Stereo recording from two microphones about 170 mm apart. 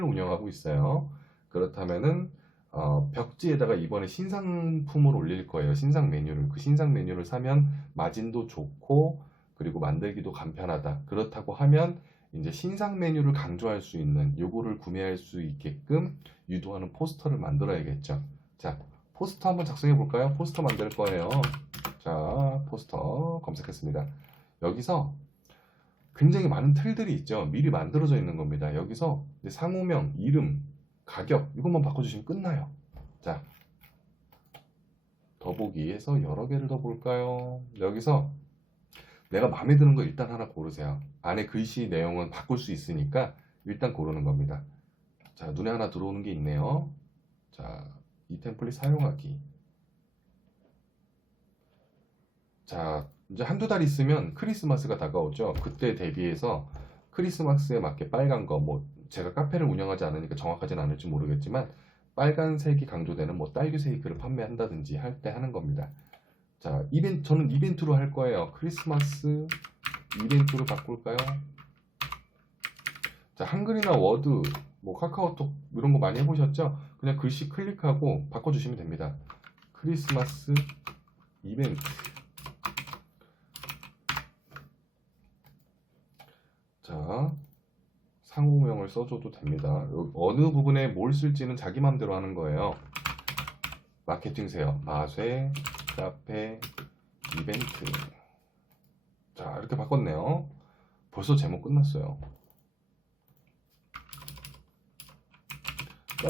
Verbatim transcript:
운영하고 있어요. 그렇다면은 어, 벽지에다가 이번에 신상품을 올릴 거예요. 신상 메뉴를. 그 신상 메뉴를 사면 마진도 좋고 그리고 만들기도 간편하다. 그렇다고 하면 이제 신상 메뉴를 강조할 수 있는 요거를 구매할 수 있게끔 유도하는 포스터를 만들어야겠죠. 자, 포스터 한번 작성해 볼까요? 포스터 만들 거예요. 자, 포스터 검색했습니다. 여기서 굉장히 많은 틀들이 있죠. 미리 만들어져 있는 겁니다. 여기서 이제 상호명, 이름, 가격 이것만 바꿔주시면 끝나요. 자, 더보기에서 여러 개를 더 볼까요? 여기서 내가 마음에 드는 거 일단 하나 고르세요. 안에 글씨 내용은 바꿀 수 있으니까 일단 고르는 겁니다. 자, 눈에 하나 들어오는 게 있네요. 자, 이 템플릿 사용하기. 자, 이제 한두 달 있으면 크리스마스가 다가오죠. 그때 대비해서 크리스마스에 맞게 빨간 거, 뭐 제가 카페를 운영하지 않으니까 정확하지는 않을지 모르겠지만 빨간색이 강조되는 뭐 딸기 쉐이크를 판매한다든지 할 때 하는 겁니다. 자, 이벤트, 저는 이벤트로 할 거예요. 크리스마스 이벤트로 바꿀까요? 자, 한글이나 워드, 뭐 카카오톡 이런 거 많이 해보셨죠? 그냥 글씨 클릭하고 바꿔주시면 됩니다. 크리스마스 이벤트. 자, 상호명을 써줘도 됩니다. 어느 부분에 뭘 쓸지는 자기 맘대로 하는 거예요. 마케팅 세요. 마쇠, 카페, 이벤트. 자, 이렇게 바꿨네요. 벌써 제목 끝났어요.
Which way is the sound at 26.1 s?
Centre (ahead or behind).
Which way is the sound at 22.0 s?
Centre (ahead or behind).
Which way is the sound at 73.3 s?
5° left (ahead or behind).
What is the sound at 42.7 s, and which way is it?
Speech, centre (ahead or behind).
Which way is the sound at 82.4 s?
35° right (ahead or behind).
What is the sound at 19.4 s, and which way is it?
Speech, centre (ahead or behind).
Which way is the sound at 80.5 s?
5° right (ahead or behind).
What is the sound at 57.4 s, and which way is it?
Speech, centre (ahead or behind).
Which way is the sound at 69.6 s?
40° right (ahead or behind).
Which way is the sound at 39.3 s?
Centre (ahead or behind).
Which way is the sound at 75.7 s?
Centre (ahead or behind).